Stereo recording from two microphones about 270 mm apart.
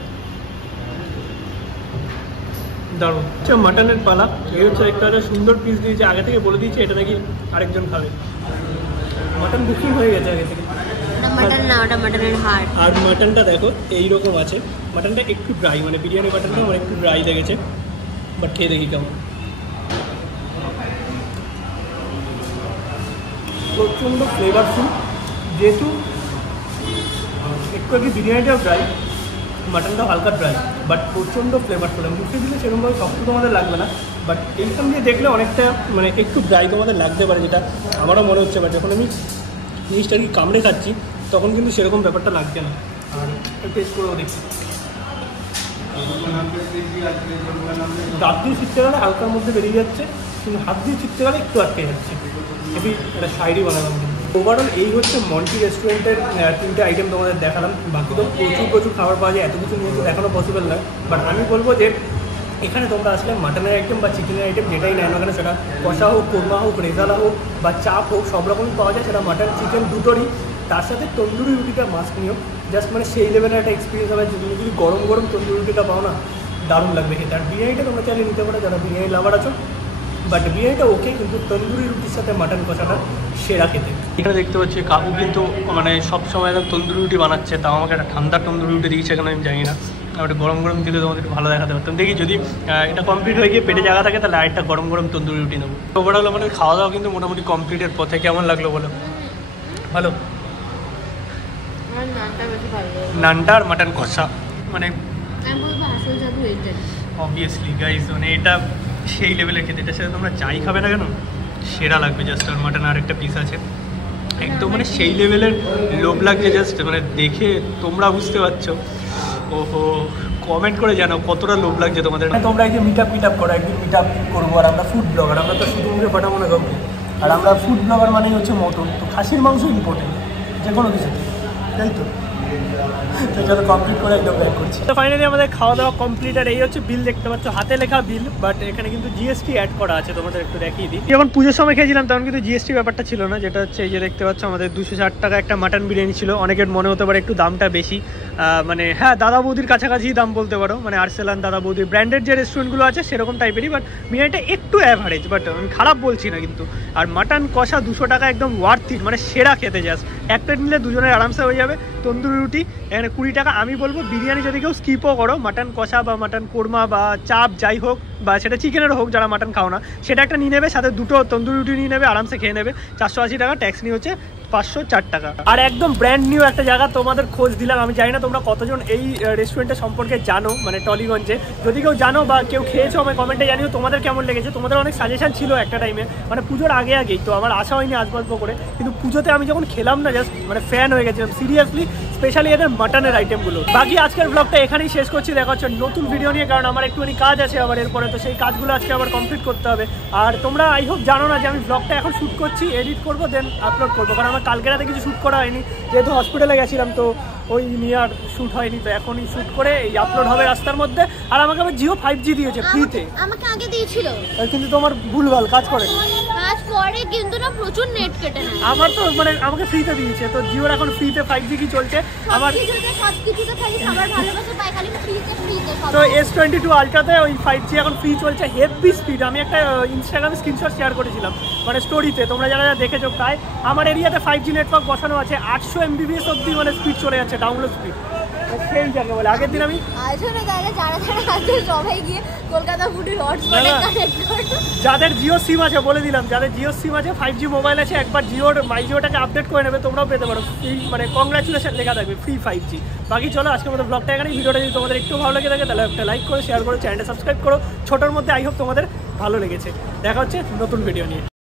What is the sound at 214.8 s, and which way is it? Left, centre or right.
Speech, centre.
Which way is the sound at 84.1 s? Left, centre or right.
Centre.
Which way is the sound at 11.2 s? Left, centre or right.
Centre.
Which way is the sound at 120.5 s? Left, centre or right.
Centre.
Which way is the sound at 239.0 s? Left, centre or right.
Centre.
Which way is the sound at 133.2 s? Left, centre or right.
Centre.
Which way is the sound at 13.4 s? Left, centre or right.
Right.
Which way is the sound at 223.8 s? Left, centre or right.
Centre.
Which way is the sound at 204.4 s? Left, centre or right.
Centre.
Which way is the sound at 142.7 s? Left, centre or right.
Centre.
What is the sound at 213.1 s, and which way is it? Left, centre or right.
Speech, centre.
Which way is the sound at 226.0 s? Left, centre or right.
Centre.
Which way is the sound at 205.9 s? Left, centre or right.
Centre.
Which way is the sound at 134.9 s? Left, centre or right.
Centre.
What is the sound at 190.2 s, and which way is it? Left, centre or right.
Speech, centre.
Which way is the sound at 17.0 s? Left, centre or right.
Right.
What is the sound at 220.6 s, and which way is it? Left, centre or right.
Speech, centre.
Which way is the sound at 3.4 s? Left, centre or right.
Centre.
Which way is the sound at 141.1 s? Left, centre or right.
Centre.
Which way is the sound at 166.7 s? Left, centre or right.
Centre.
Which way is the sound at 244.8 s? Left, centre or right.
Centre.